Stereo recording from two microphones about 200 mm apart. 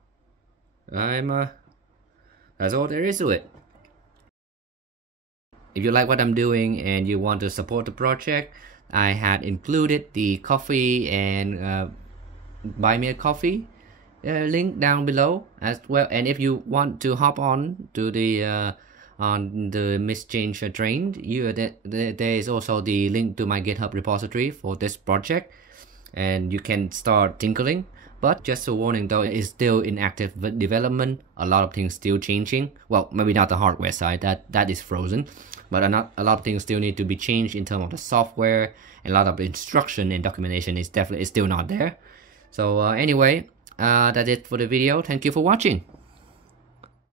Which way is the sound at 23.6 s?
40° right (ahead or behind).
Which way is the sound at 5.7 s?
45° right (ahead or behind).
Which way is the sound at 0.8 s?
40° right (ahead or behind).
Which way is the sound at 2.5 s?
40° right (ahead or behind).